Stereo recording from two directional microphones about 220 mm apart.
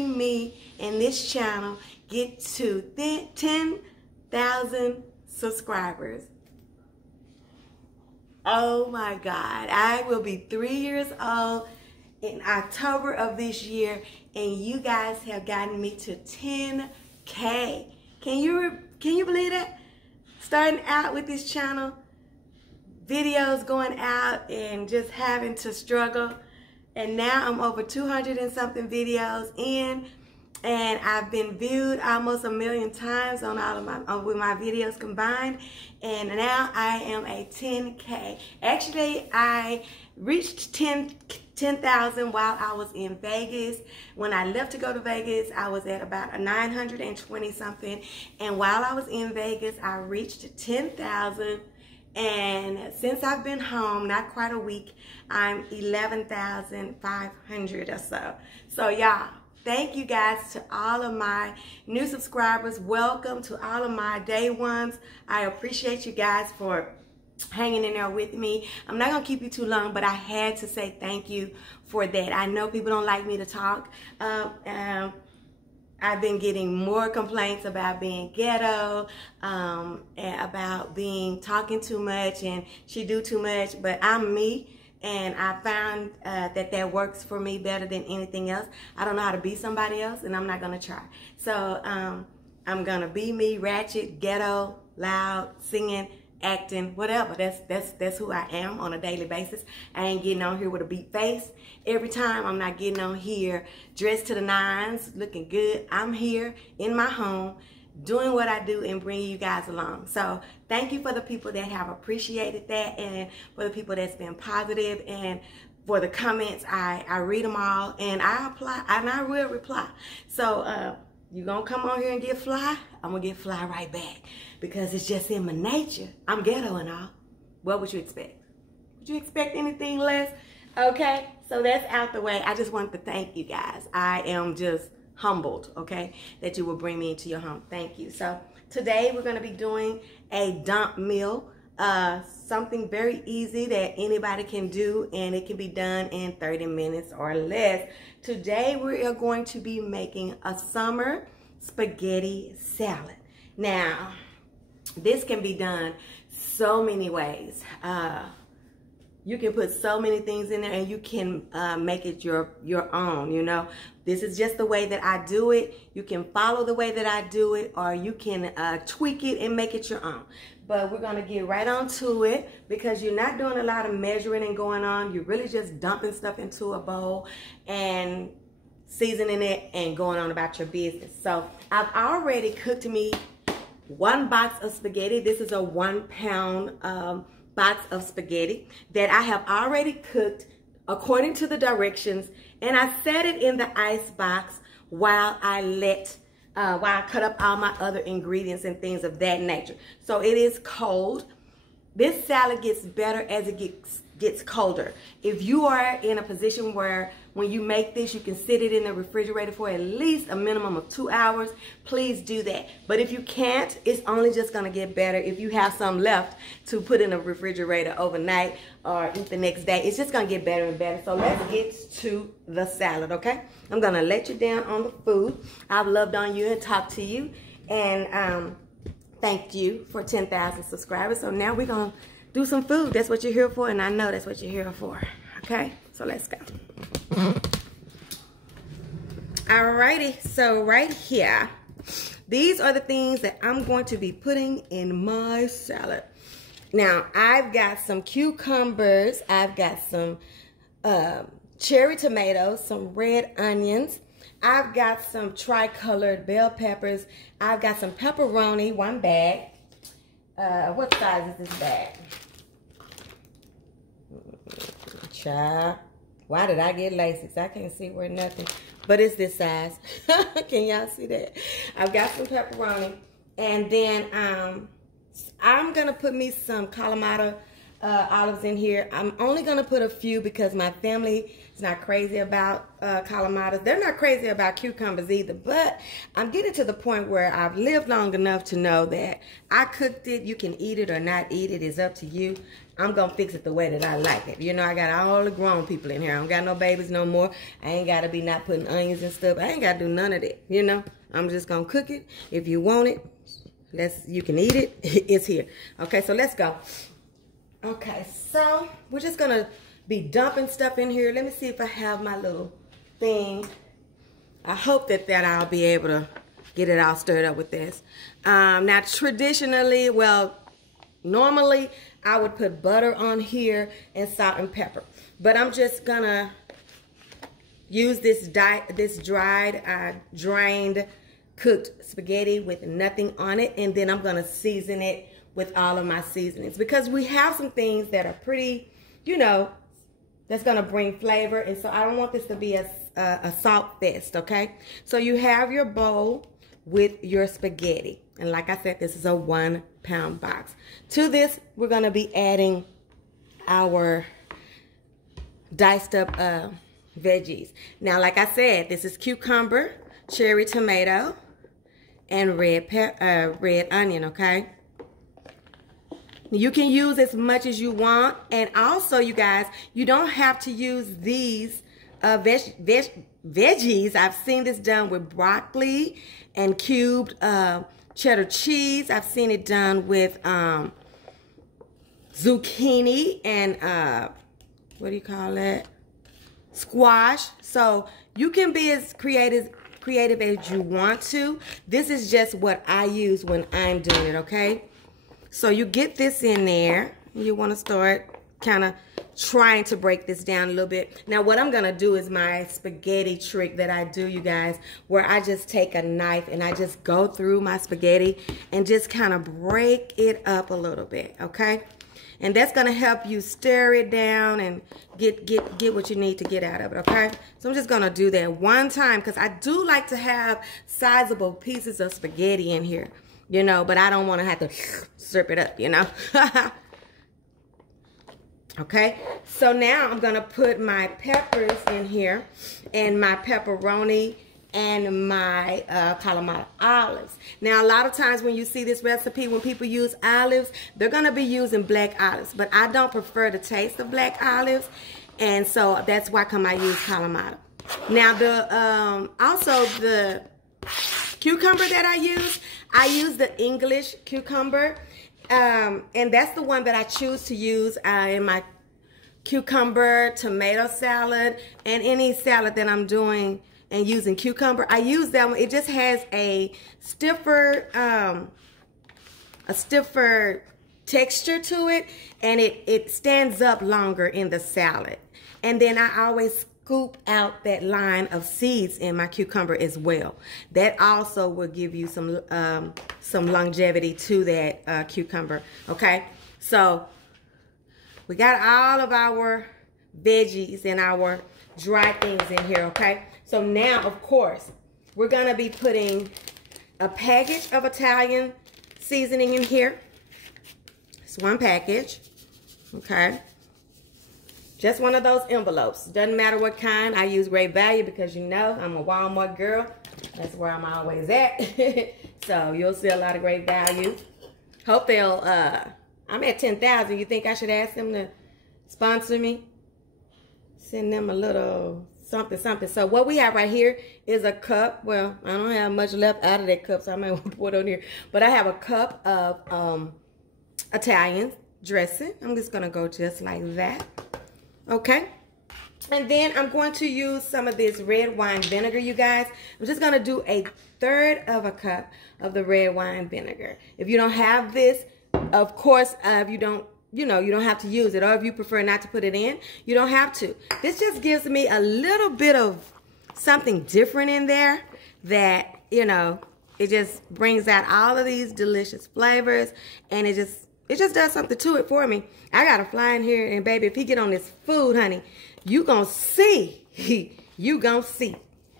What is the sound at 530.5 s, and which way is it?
A woman's voice, 50° left (ahead or behind).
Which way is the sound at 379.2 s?
50° left (ahead or behind).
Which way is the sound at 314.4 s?
35° left (ahead or behind).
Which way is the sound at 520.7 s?
45° left (ahead or behind).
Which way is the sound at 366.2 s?
50° left (ahead or behind).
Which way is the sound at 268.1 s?
20° left (ahead or behind).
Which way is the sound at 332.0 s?
45° left (ahead or behind).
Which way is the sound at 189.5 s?
5° left (ahead or behind).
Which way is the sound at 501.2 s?
50° left (ahead or behind).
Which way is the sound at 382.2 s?
50° left (ahead or behind).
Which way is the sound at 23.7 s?
Centre (ahead or behind).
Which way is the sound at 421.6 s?
50° left (ahead or behind).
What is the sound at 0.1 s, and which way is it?
A woman's voice, centre (ahead or behind).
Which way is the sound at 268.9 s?
50° left (ahead or behind).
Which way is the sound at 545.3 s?
45° left (ahead or behind).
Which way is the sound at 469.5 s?
50° left (ahead or behind).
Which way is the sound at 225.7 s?
10° left (ahead or behind).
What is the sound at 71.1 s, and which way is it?
Speech, 5° left (ahead or behind).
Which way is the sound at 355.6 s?
50° left (ahead or behind).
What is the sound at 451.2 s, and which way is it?
A woman's voice, 50° left (ahead or behind).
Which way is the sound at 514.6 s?
50° left (ahead or behind).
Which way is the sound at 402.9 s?
50° left (ahead or behind).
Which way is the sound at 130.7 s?
5° right (ahead or behind).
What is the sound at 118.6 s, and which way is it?
A woman's voice, centre (ahead or behind).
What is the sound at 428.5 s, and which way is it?
A woman's voice, 50° left (ahead or behind).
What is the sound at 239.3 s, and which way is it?
A woman's voice, 45° left (ahead or behind).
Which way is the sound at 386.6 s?
50° left (ahead or behind).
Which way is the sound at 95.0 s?
Centre (ahead or behind).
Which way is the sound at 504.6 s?
50° left (ahead or behind).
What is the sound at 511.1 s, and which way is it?
Speech, 50° left (ahead or behind).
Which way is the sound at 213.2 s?
5° right (ahead or behind).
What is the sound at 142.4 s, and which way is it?
A woman's voice, centre (ahead or behind).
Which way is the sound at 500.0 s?
30° left (ahead or behind).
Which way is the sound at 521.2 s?
45° left (ahead or behind).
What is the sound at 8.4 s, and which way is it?
A woman's voice, centre (ahead or behind).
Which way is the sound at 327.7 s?
50° left (ahead or behind).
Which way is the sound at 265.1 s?
45° left (ahead or behind).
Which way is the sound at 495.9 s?
35° left (ahead or behind).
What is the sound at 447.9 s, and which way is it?
Speech, 50° left (ahead or behind).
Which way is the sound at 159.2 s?
5° right (ahead or behind).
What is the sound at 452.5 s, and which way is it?
A woman's voice, 50° left (ahead or behind).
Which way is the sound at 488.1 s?
50° left (ahead or behind).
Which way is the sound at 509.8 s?
35° left (ahead or behind).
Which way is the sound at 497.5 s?
50° left (ahead or behind).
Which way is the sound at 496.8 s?
50° left (ahead or behind).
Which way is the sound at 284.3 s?
50° left (ahead or behind).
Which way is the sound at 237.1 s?
15° left (ahead or behind).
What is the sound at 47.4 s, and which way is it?
A woman's voice, centre (ahead or behind).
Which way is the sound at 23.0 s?
Centre (ahead or behind).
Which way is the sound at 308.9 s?
50° left (ahead or behind).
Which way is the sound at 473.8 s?
50° left (ahead or behind).